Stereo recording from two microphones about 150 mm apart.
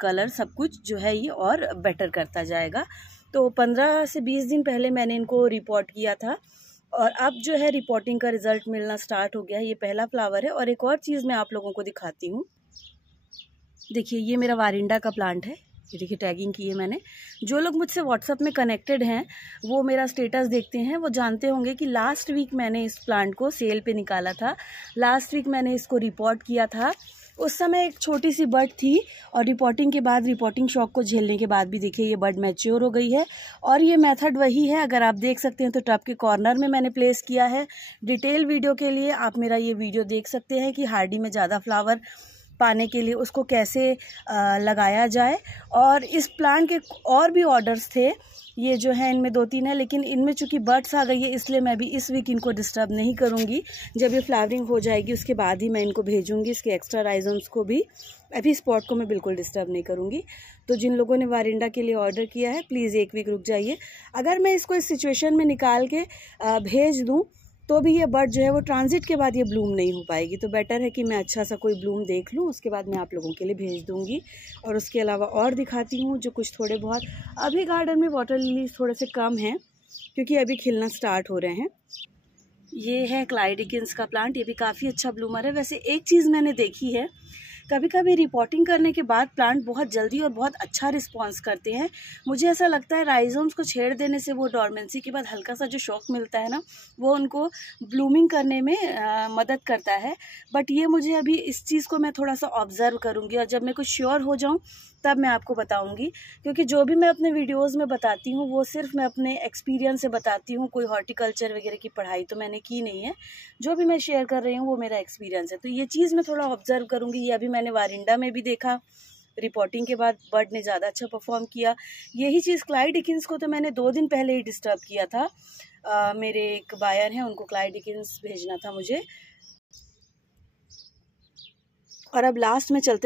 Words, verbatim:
Colour सब कुछ जो है ये और बेटर करता जाएगा। तो पंद्रह से बीस दिन पहले मैंने इनको रिपोर्ट किया था और अब जो है रिपोर्टिंग का रिज़ल्ट मिलना स्टार्ट हो गया। ये पहला फ्लावर है। और एक और चीज़ मैं आप लोगों को दिखाती हूँ। देखिए ये मेरा वारिंडा का प्लांट है। ये देखिए टैगिंग की है मैंने। जो लोग मुझसे व्हाट्सएप में कनेक्टेड हैं वो मेरा स्टेटस देखते हैं, वो जानते होंगे कि लास्ट वीक मैंने इस प्लांट को सेल पे निकाला था। लास्ट वीक मैंने इसको रिपोर्ट किया था। उस समय एक छोटी सी बड थी और रिपोर्टिंग के बाद, रिपोर्टिंग शॉक को झेलने के बाद भी देखिए ये बड मैच्योर हो गई है। और ये मेथड वही है, अगर आप देख सकते हैं तो टब के कॉर्नर में मैंने प्लेस किया है। डिटेल वीडियो के लिए आप मेरा ये वीडियो देख सकते हैं कि हार्डी में ज़्यादा फ्लावर पाने के लिए उसको कैसे आ, लगाया जाए। और इस प्लांट के और भी ऑर्डर्स थे, ये जो है इनमें दो तीन है, लेकिन इनमें चूंकि बर्ड्स आ गई है इसलिए मैं भी इस वीक इनको डिस्टर्ब नहीं करूँगी। जब ये फ्लावरिंग हो जाएगी उसके बाद ही मैं इनको भेजूँगी, इसके एक्स्ट्रा राइजोम्स को भी। अभी स्पॉट को मैं बिल्कुल डिस्टर्ब नहीं करूँगी। तो जिन लोगों ने वारिंडा के लिए ऑर्डर किया है प्लीज़ एक वीक रुक जाइए। अगर मैं इसको इस सिचुएशन में निकाल के आ, भेज दूँ तो भी ये बर्ड जो है वो ट्रांजिट के बाद ये ब्लूम नहीं हो पाएगी। तो बेटर है कि मैं अच्छा सा कोई ब्लूम देख लूँ, उसके बाद मैं आप लोगों के लिए भेज दूँगी। और उसके अलावा और दिखाती हूँ जो कुछ थोड़े बहुत। अभी गार्डन में वाटर लिलीज थोड़े से कम हैं क्योंकि अभी खिलना स्टार्ट हो रहे हैं। ये है क्लाइड डिकिंस का प्लांट। ये भी काफ़ी अच्छा ब्लूमर है। वैसे एक चीज़ मैंने देखी है, कभी कभी रिपोर्टिंग करने के बाद प्लांट बहुत जल्दी और बहुत अच्छा रिस्पांस करते हैं। मुझे ऐसा लगता है राइजोम्स को छेड़ देने से वो डॉर्मेंसी के बाद हल्का सा जो शॉक मिलता है ना, वो उनको ब्लूमिंग करने में आ, मदद करता है। बट ये मुझे अभी इस चीज़ को मैं थोड़ा सा ऑब्जर्व करूँगी और जब मैं कुछ श्योर हो जाऊँ तब मैं आपको बताऊंगी। क्योंकि जो भी मैं अपने वीडियोस में बताती हूँ वो सिर्फ मैं अपने एक्सपीरियंस से बताती हूँ। कोई हॉर्टिकल्चर वगैरह की पढ़ाई तो मैंने की नहीं है। जो भी मैं शेयर कर रही हूँ वो मेरा एक्सपीरियंस है। तो ये चीज़ मैं थोड़ा ऑब्जर्व करूँगी। ये अभी मैंने वारिंडा में भी देखा, रिपोर्टिंग के बाद बर्ड ने ज़्यादा अच्छा परफॉर्म किया। यही चीज़ क्लाइड डिकिंस को तो मैंने दो दिन पहले ही डिस्टर्ब किया था। आ, मेरे एक बायर हैं, उनको क्लाइड डिकिंस भेजना था मुझे। और अब लास्ट में चलते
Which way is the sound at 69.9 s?
15° right (ahead or behind).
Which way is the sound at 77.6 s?
10° right (ahead or behind).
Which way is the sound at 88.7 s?
20° right (ahead or behind).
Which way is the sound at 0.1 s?
20° right (ahead or behind).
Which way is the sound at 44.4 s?
15° right (ahead or behind).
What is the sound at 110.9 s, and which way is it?
Speech, 20° right (ahead or behind).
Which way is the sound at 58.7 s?
10° right (ahead or behind).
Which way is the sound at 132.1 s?
10° right (ahead or behind).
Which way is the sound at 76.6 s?
55° right (ahead or behind).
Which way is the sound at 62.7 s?
10° right (ahead or behind).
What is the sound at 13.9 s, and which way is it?
A woman's voice, centre (ahead or behind).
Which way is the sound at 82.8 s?
10° right (ahead or behind).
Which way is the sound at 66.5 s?
10° right (ahead or behind).